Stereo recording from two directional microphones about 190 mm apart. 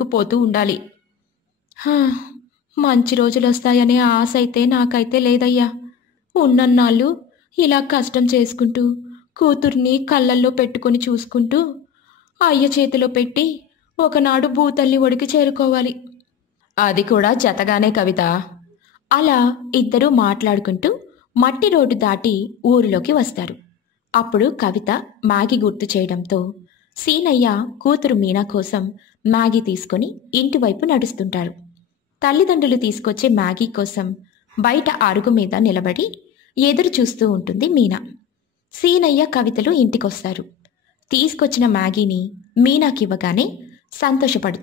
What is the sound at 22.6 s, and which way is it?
A woman's voice, 60° left (ahead or behind).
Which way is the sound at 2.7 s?
50° left (ahead or behind).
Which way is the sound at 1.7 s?
50° left (ahead or behind).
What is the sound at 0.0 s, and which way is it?
A woman's voice, 50° left (ahead or behind).